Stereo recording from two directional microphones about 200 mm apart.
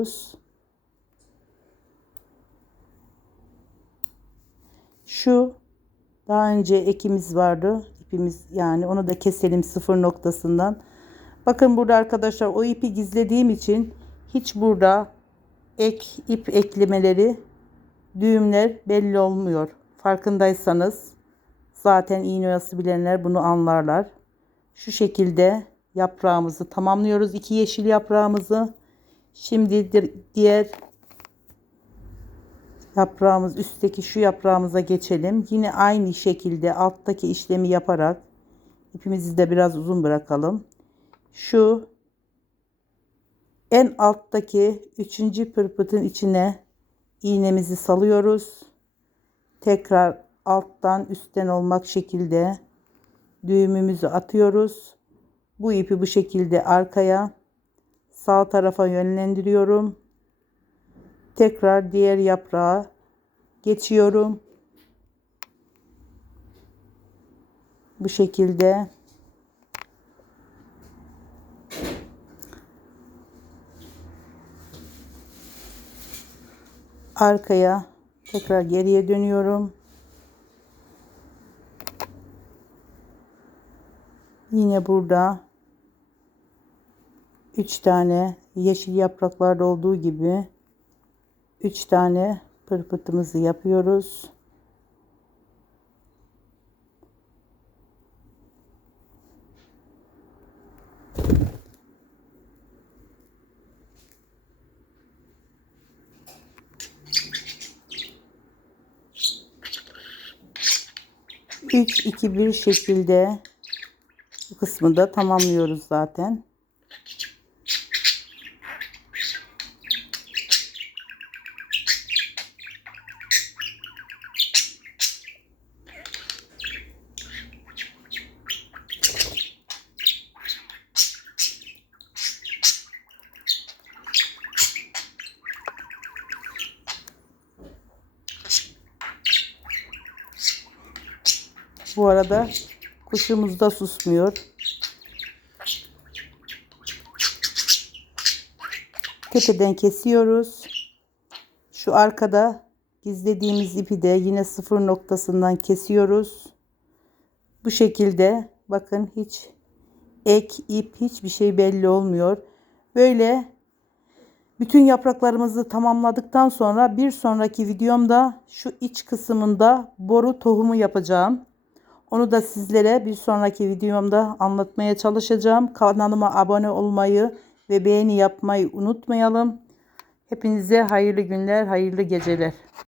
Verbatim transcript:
Şu daha önce ekimiz vardı. İpimiz, yani onu da keselim sıfır noktasından. Bakın burada arkadaşlar o ipi gizlediğim için hiç burada ek ip eklemeleri, düğümler belli olmuyor. Farkındaysanız zaten iğne oyası bilenler bunu anlarlar. Şu şekilde yaprağımızı tamamlıyoruz. İki yeşil yaprağımızı. Şimdi diğer yaprağımız, üstteki şu yaprağımıza geçelim. Yine aynı şekilde alttaki işlemi yaparak ipimizi de biraz uzun bırakalım. Şu en alttaki üçüncü pırpıtın içine iğnemizi salıyoruz. Tekrar alttan üstten olmak şekilde düğümümüzü atıyoruz. Bu ipi bu şekilde arkaya, sağ tarafa yönlendiriyorum. Tekrar diğer yaprağa geçiyorum. Bu şekilde. Arkaya tekrar geriye dönüyorum. Yine burada üç tane yeşil yapraklarda olduğu gibi üç tane pırpıtımızı yapıyoruz. üç iki bir şekilde bu kısmı da tamamlıyoruz zaten. Bu arada kuşumuz da susmuyor. Tepeden kesiyoruz. Şu arkada gizlediğimiz ipi de yine sıfır noktasından kesiyoruz. Bu şekilde bakın hiç ek, ip, hiçbir şey belli olmuyor. Böyle bütün yapraklarımızı tamamladıktan sonra bir sonraki videomda şu iç kısmında boru tohumu yapacağım. Onu da sizlere bir sonraki videomda anlatmaya çalışacağım. Kanalıma abone olmayı ve beğeni yapmayı unutmayalım. Hepinize hayırlı günler, hayırlı geceler.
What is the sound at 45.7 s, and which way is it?
A woman's voice, 10° left (ahead or behind).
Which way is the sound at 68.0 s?
10° left (ahead or behind).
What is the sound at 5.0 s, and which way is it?
Speech, 10° left (ahead or behind).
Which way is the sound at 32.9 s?
15° left (ahead or behind).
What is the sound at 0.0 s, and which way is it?
Speech, 10° left (ahead or behind).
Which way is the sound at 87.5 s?
15° left (ahead or behind).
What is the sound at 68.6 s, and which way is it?
A woman's voice, 10° left (ahead or behind).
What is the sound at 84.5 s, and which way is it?
A woman's voice, 10° left (ahead or behind).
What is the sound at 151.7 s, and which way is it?
A woman's voice, 15° left (ahead or behind).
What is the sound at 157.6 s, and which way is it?
A woman's voice, 10° left (ahead or behind).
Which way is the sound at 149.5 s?
15° left (ahead or behind).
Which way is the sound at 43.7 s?
10° left (ahead or behind).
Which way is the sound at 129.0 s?
10° left (ahead or behind).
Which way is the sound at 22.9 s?
10° left (ahead or behind).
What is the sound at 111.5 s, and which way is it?
Speech, 10° left (ahead or behind).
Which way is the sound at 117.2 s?
5° left (ahead or behind).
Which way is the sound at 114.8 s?
10° left (ahead or behind).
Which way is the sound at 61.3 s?
10° left (ahead or behind).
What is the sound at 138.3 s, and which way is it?
Bird, 10° left (ahead or behind).